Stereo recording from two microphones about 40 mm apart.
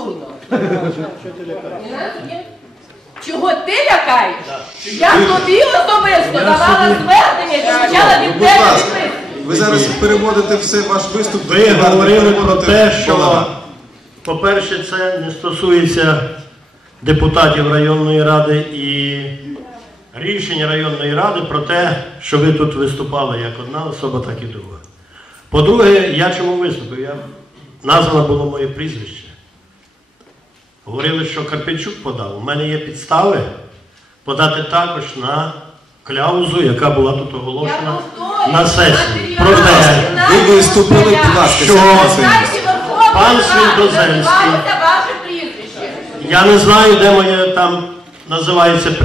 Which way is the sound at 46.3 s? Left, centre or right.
Right.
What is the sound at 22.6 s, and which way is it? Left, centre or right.
A man's voice, right.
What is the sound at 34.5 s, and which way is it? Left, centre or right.
A man's voice, centre.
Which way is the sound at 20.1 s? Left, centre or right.
Right.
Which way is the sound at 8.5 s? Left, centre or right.
Centre.